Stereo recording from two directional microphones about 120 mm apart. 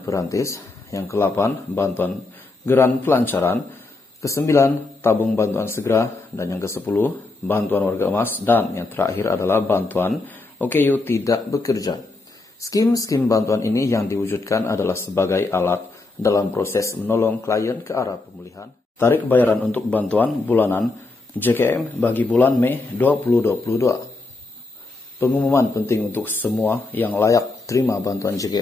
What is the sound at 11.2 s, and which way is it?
Speech, 30° left (ahead or behind).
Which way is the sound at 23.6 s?
25° left (ahead or behind).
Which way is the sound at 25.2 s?
15° left (ahead or behind).